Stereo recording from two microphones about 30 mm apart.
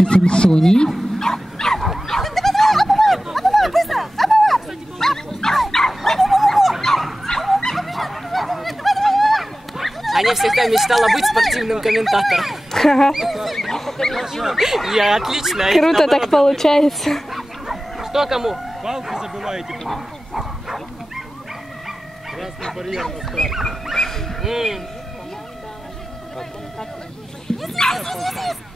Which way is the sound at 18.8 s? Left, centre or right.
Centre.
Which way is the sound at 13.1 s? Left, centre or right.
Centre.